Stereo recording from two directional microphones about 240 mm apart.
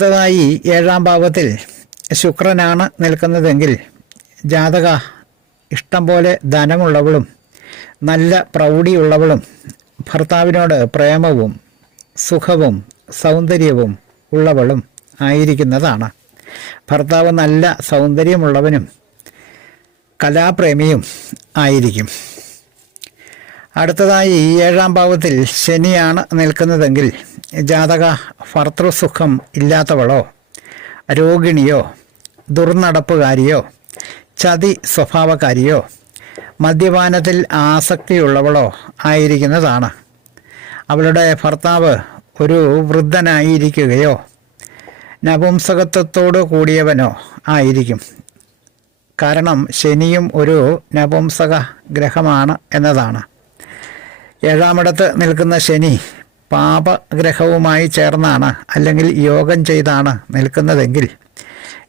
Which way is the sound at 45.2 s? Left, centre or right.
Right.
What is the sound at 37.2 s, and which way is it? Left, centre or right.
Speech, right.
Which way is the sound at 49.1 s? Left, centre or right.
Right.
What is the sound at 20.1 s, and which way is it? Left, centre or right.
Speech, right.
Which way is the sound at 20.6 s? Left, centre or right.
Right.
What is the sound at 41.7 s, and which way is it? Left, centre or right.
Speech, right.